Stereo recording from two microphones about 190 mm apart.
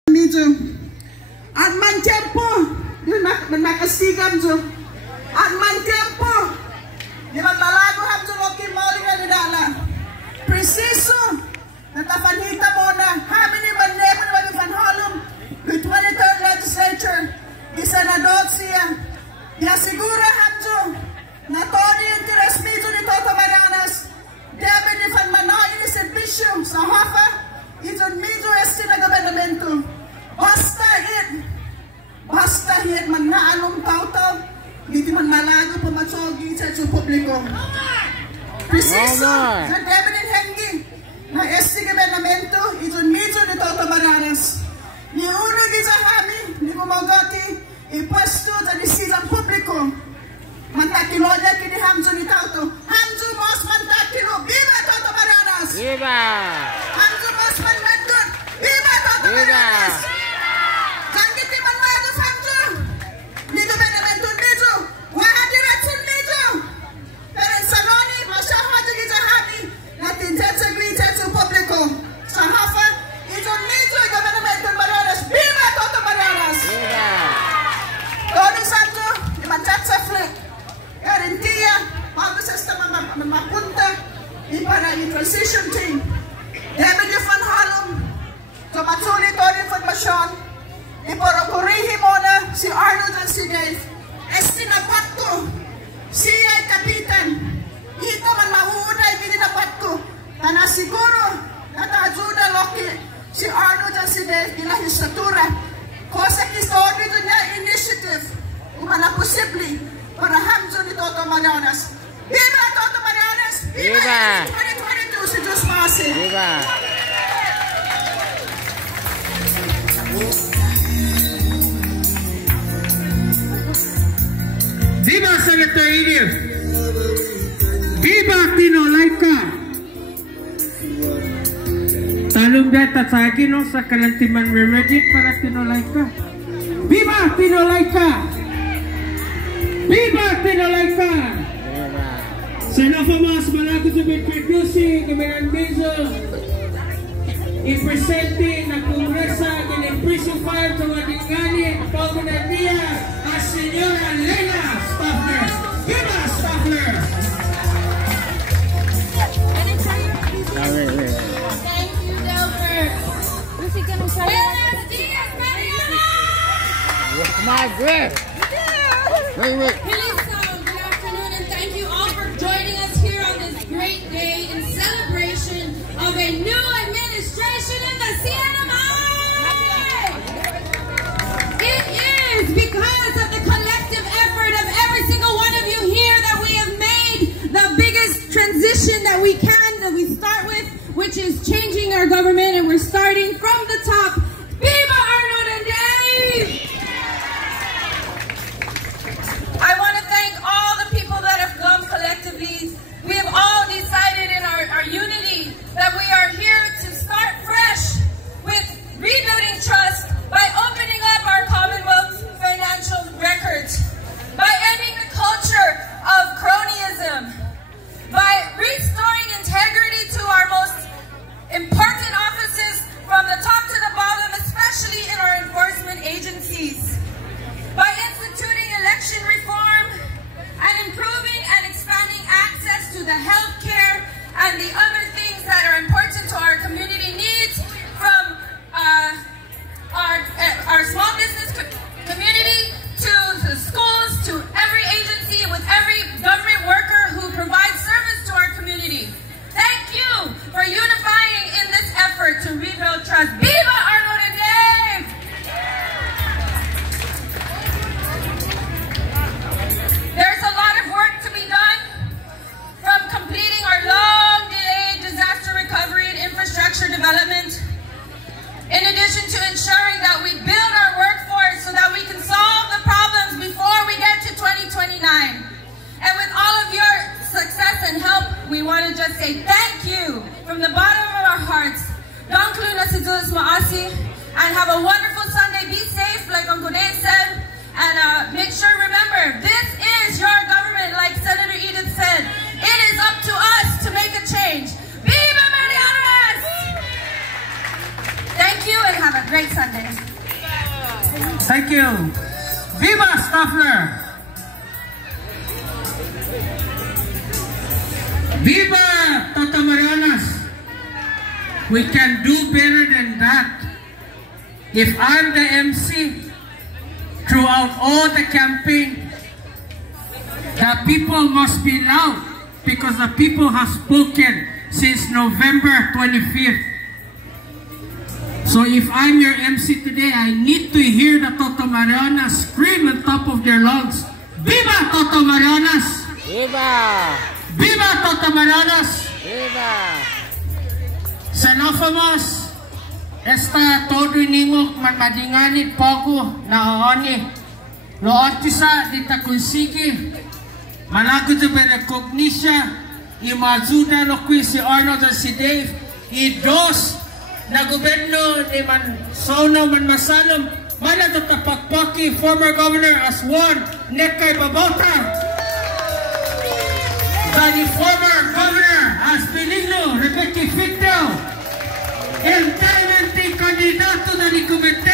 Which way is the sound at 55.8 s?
10° right (ahead or behind).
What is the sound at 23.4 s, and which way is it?
Music, 40° right (ahead or behind).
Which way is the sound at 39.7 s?
45° right (ahead or behind).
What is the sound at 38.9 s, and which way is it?
A woman's voice, 30° right (ahead or behind).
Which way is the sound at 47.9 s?
40° right (ahead or behind).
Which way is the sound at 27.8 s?
40° right (ahead or behind).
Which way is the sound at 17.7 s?
45° right (ahead or behind).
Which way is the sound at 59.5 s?
10° right (ahead or behind).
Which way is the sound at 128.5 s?
15° right (ahead or behind).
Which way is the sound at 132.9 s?
15° left (ahead or behind).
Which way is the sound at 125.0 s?
45° right (ahead or behind).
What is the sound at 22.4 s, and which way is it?
Music, 40° right (ahead or behind).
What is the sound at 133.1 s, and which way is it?
Speech, 5° left (ahead or behind).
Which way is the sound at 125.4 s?
55° right (ahead or behind).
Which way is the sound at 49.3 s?
40° right (ahead or behind).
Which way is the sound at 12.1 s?
40° right (ahead or behind).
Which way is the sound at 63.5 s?
60° right (ahead or behind).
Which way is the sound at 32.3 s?
40° right (ahead or behind).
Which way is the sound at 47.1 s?
40° right (ahead or behind).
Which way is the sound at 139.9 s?
5° left (ahead or behind).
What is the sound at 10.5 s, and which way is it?
Speech, 45° right (ahead or behind).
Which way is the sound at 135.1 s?
20° left (ahead or behind).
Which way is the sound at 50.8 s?
40° right (ahead or behind).